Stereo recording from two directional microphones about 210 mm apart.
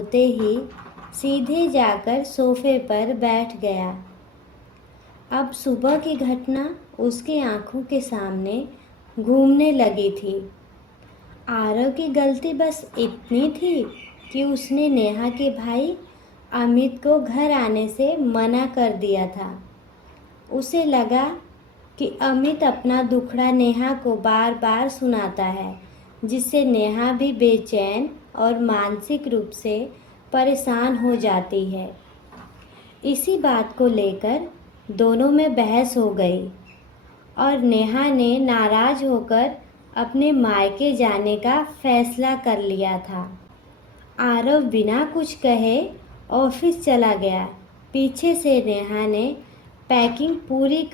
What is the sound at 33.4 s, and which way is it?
A woman's voice, 50° left (ahead or behind).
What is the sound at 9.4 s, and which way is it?
A woman's voice, 45° left (ahead or behind).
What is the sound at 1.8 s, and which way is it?
A woman's voice, 45° left (ahead or behind).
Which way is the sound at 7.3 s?
45° left (ahead or behind).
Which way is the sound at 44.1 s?
45° left (ahead or behind).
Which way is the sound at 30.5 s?
45° left (ahead or behind).